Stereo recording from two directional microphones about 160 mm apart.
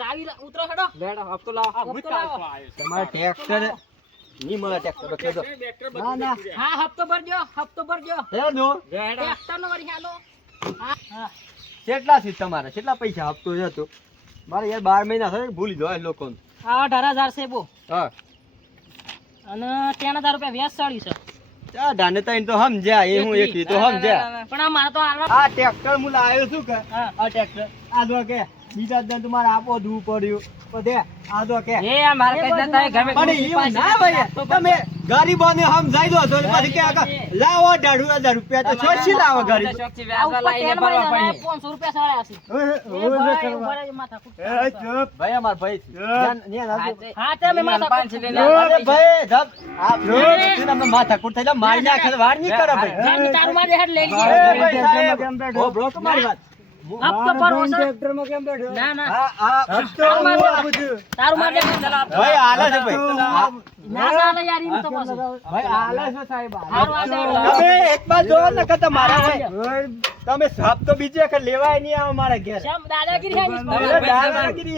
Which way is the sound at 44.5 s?
5° left (ahead or behind).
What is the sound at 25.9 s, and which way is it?
Speech, 40° left (ahead or behind).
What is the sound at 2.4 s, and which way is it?
Speech, 45° left (ahead or behind).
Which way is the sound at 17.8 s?
5° left (ahead or behind).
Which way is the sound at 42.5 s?
Centre (ahead or behind).